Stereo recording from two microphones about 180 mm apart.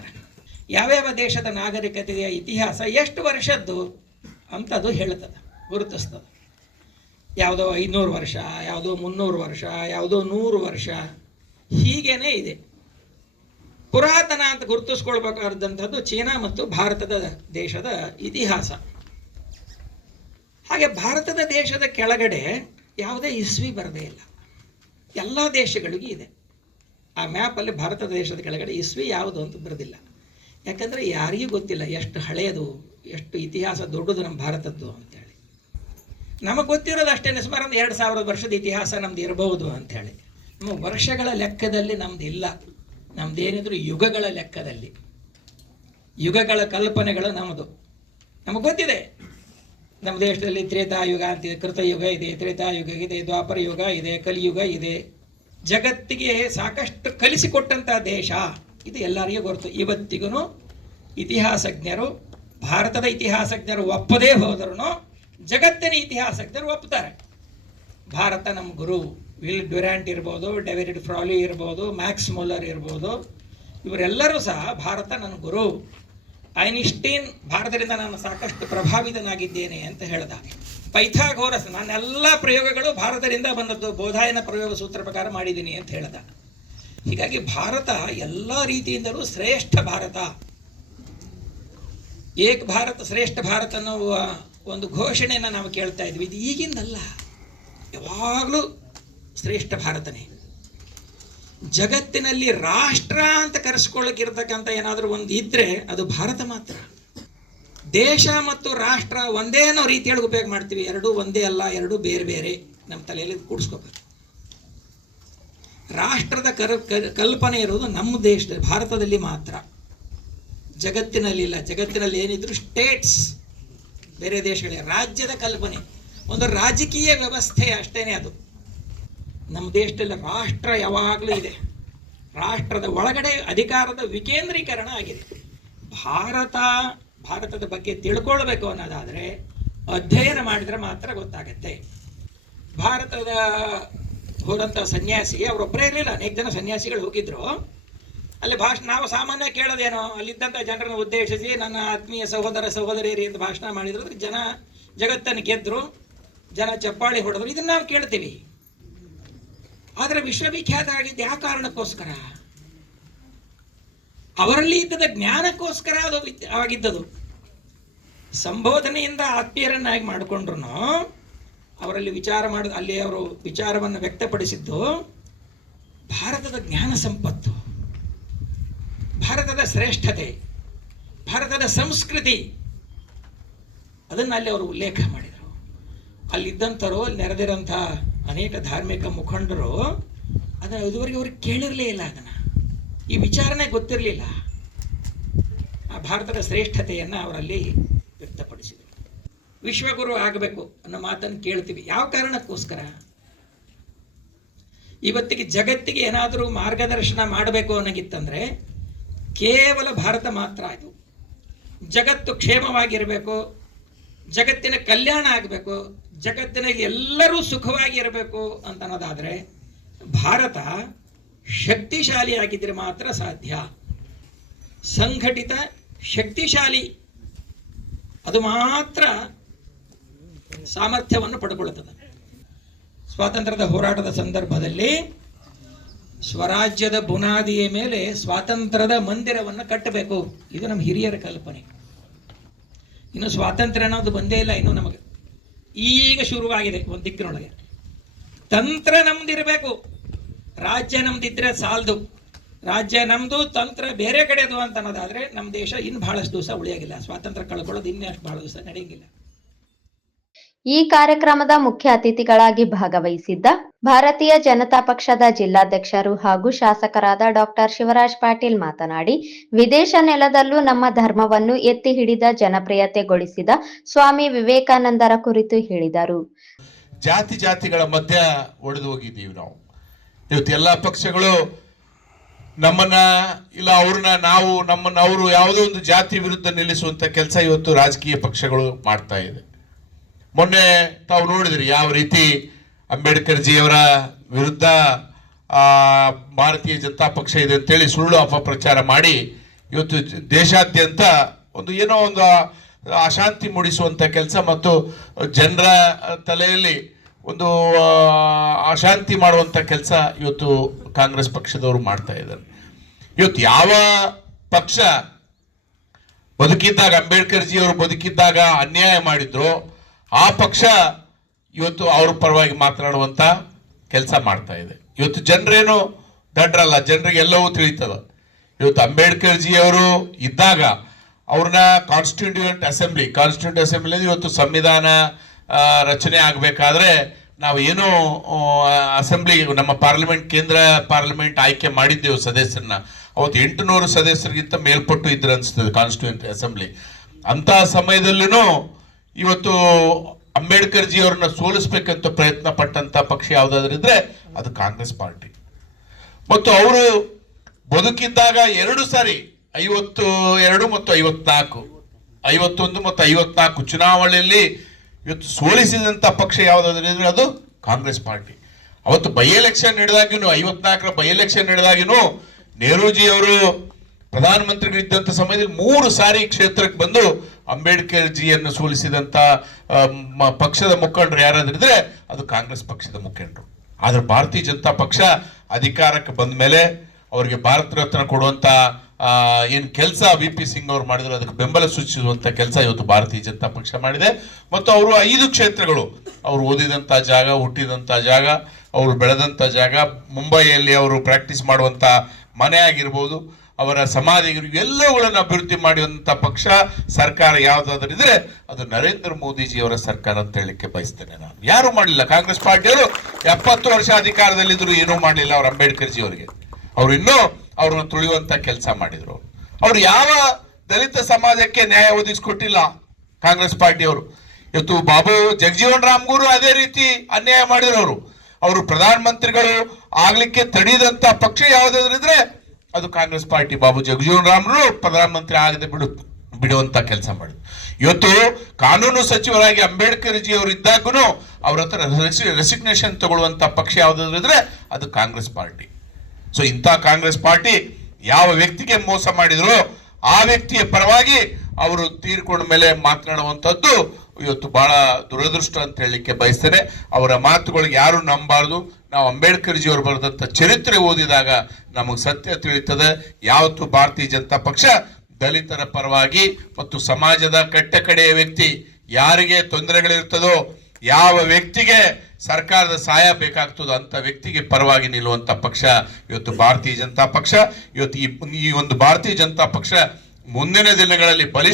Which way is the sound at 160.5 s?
35° left (ahead or behind).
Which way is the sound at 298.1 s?
40° left (ahead or behind).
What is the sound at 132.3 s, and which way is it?
Speech, 35° left (ahead or behind).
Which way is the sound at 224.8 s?
35° left (ahead or behind).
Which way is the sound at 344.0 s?
40° left (ahead or behind).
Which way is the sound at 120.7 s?
40° left (ahead or behind).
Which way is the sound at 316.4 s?
40° left (ahead or behind).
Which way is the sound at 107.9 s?
35° left (ahead or behind).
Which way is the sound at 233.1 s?
35° left (ahead or behind).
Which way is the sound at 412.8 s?
40° left (ahead or behind).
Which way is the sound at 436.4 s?
40° left (ahead or behind).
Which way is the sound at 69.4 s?
35° left (ahead or behind).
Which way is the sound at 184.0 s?
35° left (ahead or behind).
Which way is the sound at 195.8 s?
35° left (ahead or behind).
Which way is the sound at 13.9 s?
35° left (ahead or behind).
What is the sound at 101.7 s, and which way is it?
Speech, 40° left (ahead or behind).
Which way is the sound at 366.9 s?
40° left (ahead or behind).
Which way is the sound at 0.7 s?
35° left (ahead or behind).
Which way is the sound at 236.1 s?
35° left (ahead or behind).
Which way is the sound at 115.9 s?
40° left (ahead or behind).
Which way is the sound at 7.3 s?
35° left (ahead or behind).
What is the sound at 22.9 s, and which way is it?
Speech, 35° left (ahead or behind).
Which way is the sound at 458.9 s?
35° left (ahead or behind).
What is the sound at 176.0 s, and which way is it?
A man's voice, 35° left (ahead or behind).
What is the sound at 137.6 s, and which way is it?
A man's voice, 35° left (ahead or behind).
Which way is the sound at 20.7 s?
35° left (ahead or behind).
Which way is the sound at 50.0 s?
35° left (ahead or behind).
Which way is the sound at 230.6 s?
35° left (ahead or behind).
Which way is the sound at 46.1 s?
35° left (ahead or behind).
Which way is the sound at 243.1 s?
35° left (ahead or behind).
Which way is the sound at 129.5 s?
35° left (ahead or behind).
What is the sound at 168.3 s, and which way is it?
A man's voice, 35° left (ahead or behind).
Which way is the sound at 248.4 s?
35° left (ahead or behind).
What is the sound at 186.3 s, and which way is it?
A man's voice, 35° left (ahead or behind).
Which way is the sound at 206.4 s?
35° left (ahead or behind).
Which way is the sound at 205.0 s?
35° left (ahead or behind).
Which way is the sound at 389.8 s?
40° left (ahead or behind).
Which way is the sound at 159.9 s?
35° left (ahead or behind).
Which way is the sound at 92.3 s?
40° left (ahead or behind).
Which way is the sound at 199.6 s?
35° left (ahead or behind).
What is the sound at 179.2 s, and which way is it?
A man's voice, 35° left (ahead or behind).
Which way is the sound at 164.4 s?
35° left (ahead or behind).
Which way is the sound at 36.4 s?
35° left (ahead or behind).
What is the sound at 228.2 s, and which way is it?
A man's voice, 35° left (ahead or behind).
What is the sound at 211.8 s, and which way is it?
A man's voice, 35° left (ahead or behind).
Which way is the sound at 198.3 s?
35° left (ahead or behind).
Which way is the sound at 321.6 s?
40° left (ahead or behind).